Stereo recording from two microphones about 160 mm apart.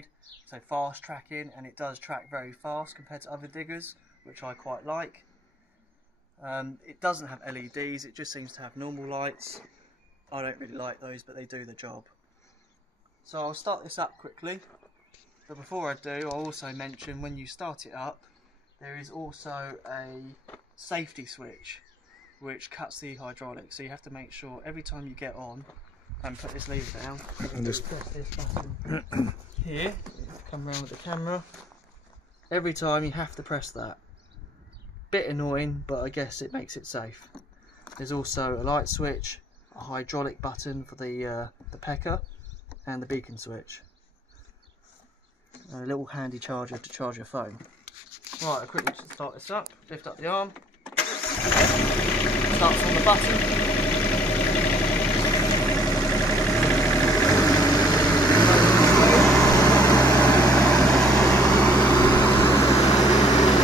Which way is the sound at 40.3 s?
20° left (ahead or behind).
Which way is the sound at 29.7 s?
45° left (ahead or behind).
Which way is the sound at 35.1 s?
25° left (ahead or behind).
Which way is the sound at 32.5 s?
20° left (ahead or behind).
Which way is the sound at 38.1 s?
20° left (ahead or behind).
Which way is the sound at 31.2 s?
25° left (ahead or behind).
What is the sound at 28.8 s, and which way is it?
Speech, 25° left (ahead or behind).